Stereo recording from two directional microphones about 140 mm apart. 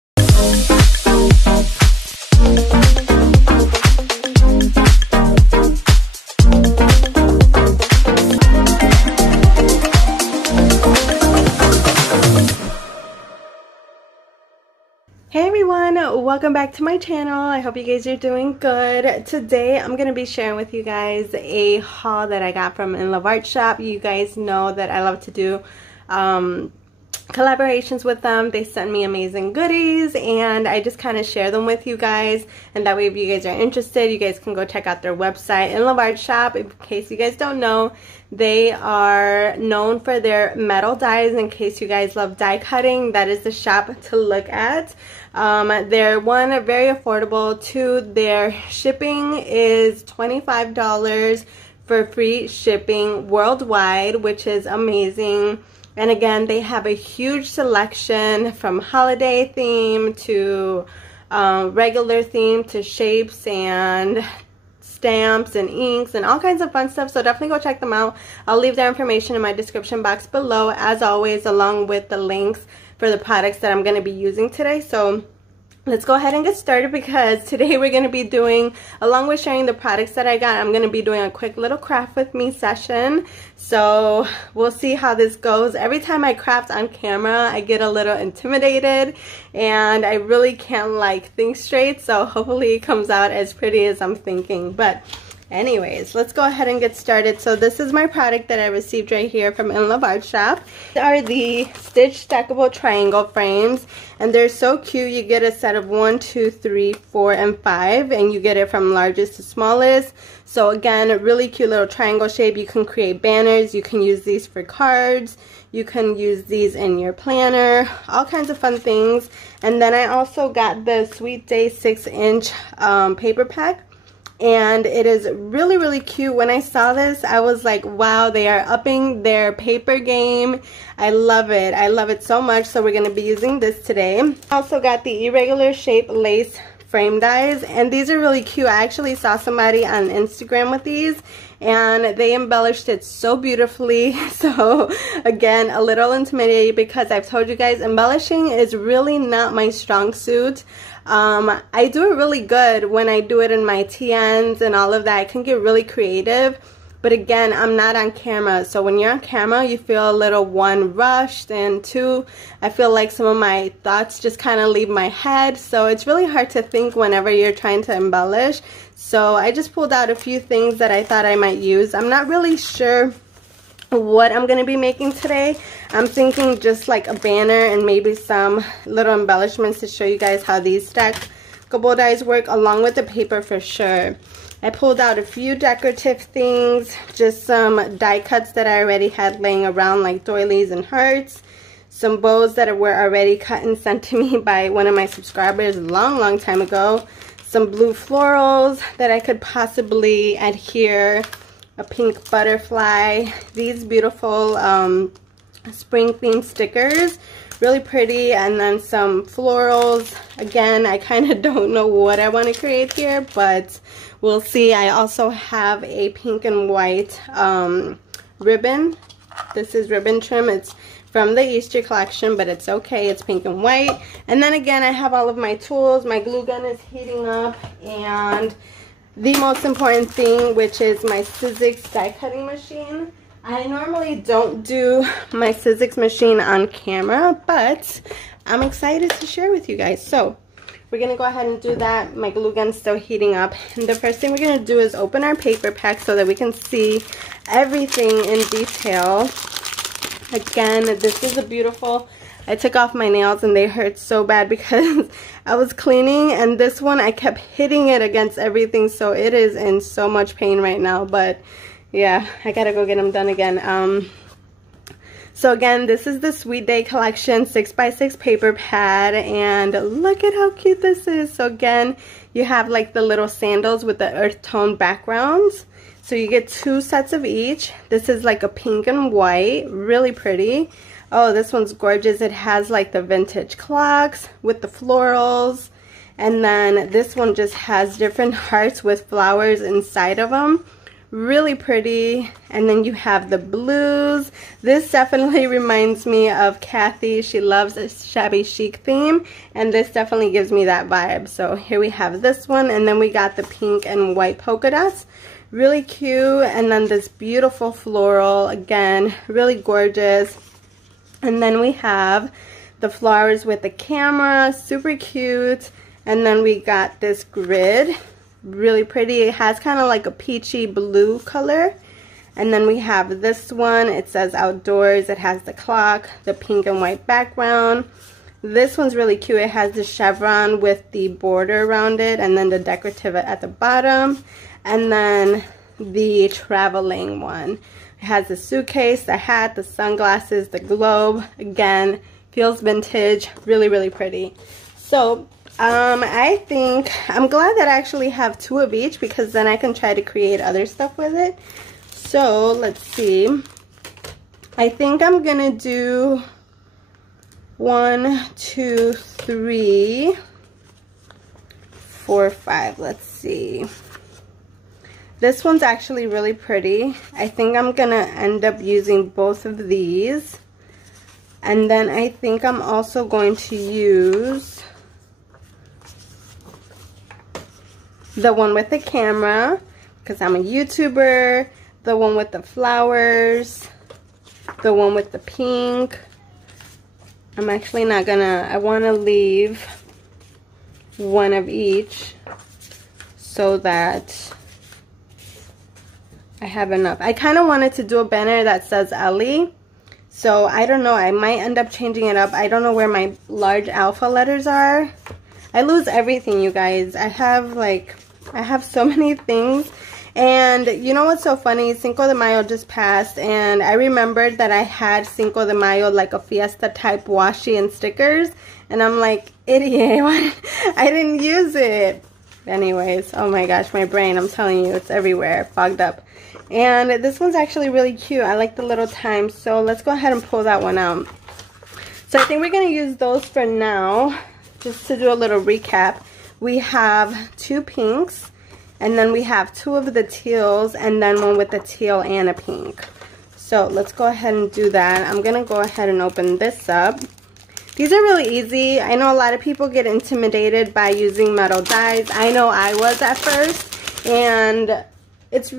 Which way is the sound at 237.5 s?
45° right (ahead or behind).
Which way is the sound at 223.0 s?
25° right (ahead or behind).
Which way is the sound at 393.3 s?
5° right (ahead or behind).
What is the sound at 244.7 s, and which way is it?
Speech, 25° right (ahead or behind).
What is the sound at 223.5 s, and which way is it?
A woman's voice, 90° right.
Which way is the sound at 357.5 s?
30° right (ahead or behind).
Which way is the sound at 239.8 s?
60° right (ahead or behind).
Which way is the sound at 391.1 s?
10° left (ahead or behind).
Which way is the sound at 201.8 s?
20° right (ahead or behind).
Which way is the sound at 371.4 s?
20° right (ahead or behind).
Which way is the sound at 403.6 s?
15° right (ahead or behind).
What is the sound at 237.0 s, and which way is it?
Speech, 25° right (ahead or behind).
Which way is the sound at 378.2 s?
25° right (ahead or behind).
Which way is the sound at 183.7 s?
60° right (ahead or behind).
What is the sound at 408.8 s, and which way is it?
A woman's voice, 5° right (ahead or behind).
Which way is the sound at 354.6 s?
30° right (ahead or behind).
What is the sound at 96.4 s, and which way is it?
A woman's voice, 25° right (ahead or behind).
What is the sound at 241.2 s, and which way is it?
A woman's voice, 30° left (ahead or behind).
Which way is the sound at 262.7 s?
15° left (ahead or behind).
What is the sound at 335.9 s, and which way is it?
Speech, 20° right (ahead or behind).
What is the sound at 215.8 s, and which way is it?
A woman's voice, 25° right (ahead or behind).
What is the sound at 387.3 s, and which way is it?
Speech, 10° left (ahead or behind).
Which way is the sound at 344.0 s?
20° left (ahead or behind).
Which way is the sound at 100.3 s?
15° right (ahead or behind).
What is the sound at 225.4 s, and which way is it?
A woman's voice, 5° right (ahead or behind).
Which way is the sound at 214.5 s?
70° right (ahead or behind).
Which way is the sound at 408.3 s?
20° right (ahead or behind).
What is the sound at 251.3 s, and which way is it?
Speech, 45° left (ahead or behind).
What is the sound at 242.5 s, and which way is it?
Speech, 15° left (ahead or behind).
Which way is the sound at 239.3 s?
80° right.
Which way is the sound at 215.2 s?
40° right (ahead or behind).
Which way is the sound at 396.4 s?
Centre (ahead or behind).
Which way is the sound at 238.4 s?
65° right (ahead or behind).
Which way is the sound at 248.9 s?
15° right (ahead or behind).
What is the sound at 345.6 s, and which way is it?
Speech, centre (ahead or behind).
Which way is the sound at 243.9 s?
60° right (ahead or behind).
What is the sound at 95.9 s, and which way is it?
Speech, 50° right (ahead or behind).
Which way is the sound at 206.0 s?
10° right (ahead or behind).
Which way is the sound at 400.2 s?
30° right (ahead or behind).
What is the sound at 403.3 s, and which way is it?
A woman's voice, 5° left (ahead or behind).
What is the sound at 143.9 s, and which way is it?
A woman's voice, 20° right (ahead or behind).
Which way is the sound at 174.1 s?
15° left (ahead or behind).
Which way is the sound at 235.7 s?
20° left (ahead or behind).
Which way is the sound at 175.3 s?
20° right (ahead or behind).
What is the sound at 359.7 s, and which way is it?
Speech, 25° right (ahead or behind).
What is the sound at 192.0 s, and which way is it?
Speech, 25° right (ahead or behind).